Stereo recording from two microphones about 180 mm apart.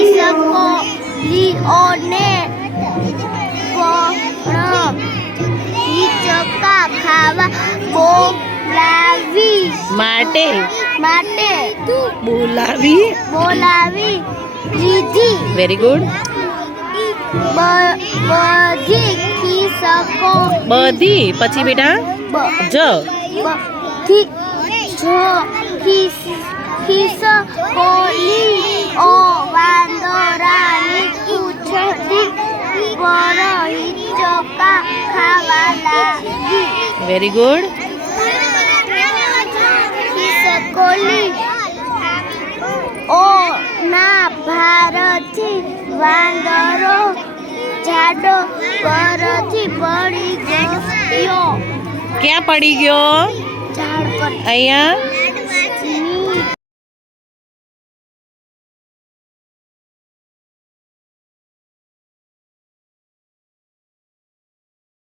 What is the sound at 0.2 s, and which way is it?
Child singing, centre (ahead or behind).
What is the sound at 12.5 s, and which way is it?
A child's voice, centre (ahead or behind).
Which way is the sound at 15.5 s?
5° right (ahead or behind).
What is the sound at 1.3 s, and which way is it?
Music, centre (ahead or behind).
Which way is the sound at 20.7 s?
5° right (ahead or behind).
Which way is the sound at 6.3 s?
5° right (ahead or behind).